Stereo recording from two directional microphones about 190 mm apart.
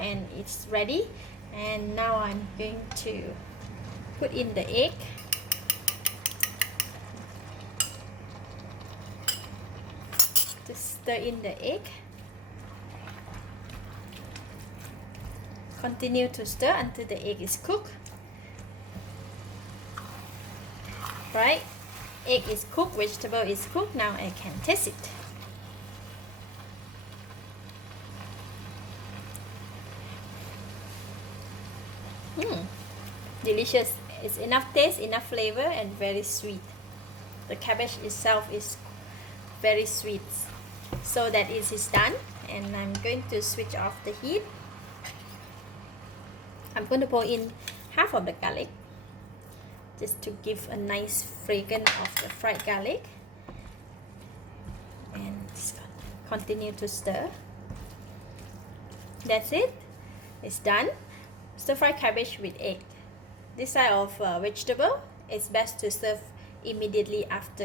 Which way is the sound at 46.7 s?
40° left (ahead or behind).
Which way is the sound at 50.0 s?
40° left (ahead or behind).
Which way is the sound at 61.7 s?
40° left (ahead or behind).